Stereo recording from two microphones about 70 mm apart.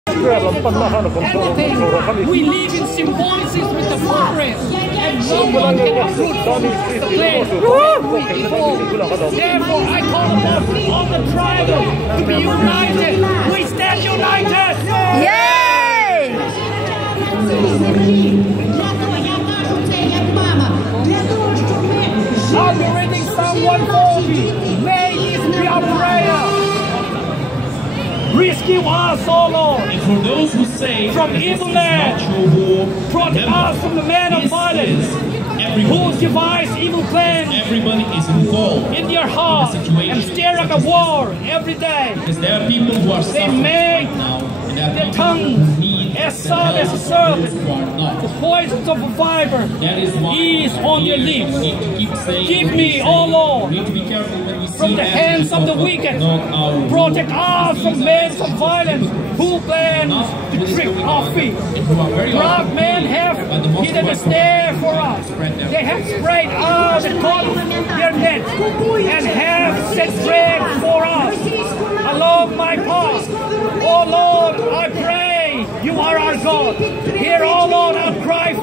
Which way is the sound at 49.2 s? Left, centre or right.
Left.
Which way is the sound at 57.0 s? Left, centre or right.
Left.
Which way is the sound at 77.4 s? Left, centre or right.
Left.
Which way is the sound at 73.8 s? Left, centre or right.
Left.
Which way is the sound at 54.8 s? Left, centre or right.
Left.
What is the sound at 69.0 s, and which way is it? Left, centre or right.
Speech, left.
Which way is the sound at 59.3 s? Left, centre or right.
Left.